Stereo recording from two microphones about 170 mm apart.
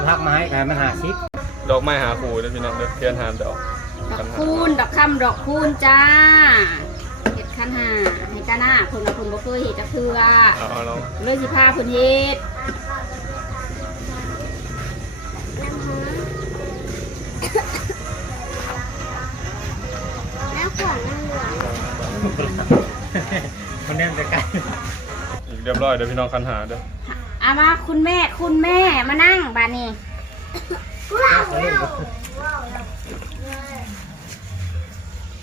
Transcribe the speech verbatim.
ทักมาให้ขายมันหาซิปดอกไม้หาคูนะพี่น้องเด้อเทียนหาดอกดอกคูณดอกคำดอกคูณจ้าเห็ดขันหาให้กาหน้าคนละคนบ่เคยเห็ดจะเคือเลยสิพาคนเห็ดแล้วก่อนนั่งหลังคนนี้จะใกล้เรียบร้อยเดี๋ยวพี่น้องคันหาเด้อเอามาคุณแม่คุณแม่มานั่งบ้านนี้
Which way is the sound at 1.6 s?
Centre (ahead or behind).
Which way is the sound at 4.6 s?
25° left (ahead or behind).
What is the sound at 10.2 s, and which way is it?
Speech, 30° left (ahead or behind).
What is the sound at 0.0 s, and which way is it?
A man's voice, 50° right (ahead or behind).